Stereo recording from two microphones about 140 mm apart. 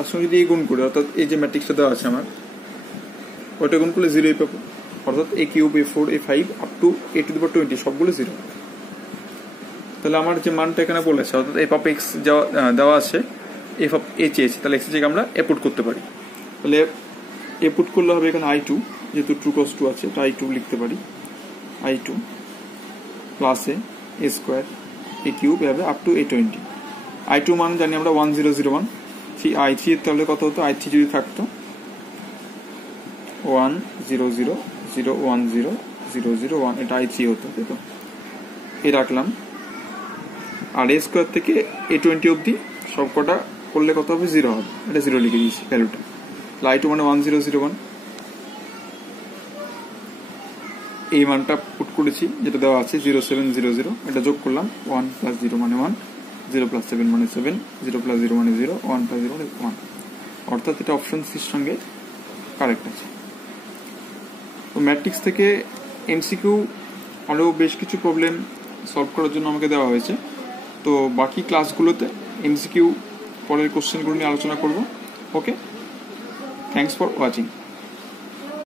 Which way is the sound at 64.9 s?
20° left (ahead or behind).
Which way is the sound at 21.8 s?
15° left (ahead or behind).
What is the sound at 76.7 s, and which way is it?
Speech, centre (ahead or behind).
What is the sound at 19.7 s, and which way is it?
Speech, 10° left (ahead or behind).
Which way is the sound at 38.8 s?
15° left (ahead or behind).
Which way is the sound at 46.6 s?
15° left (ahead or behind).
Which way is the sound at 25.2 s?
10° left (ahead or behind).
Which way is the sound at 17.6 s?
10° left (ahead or behind).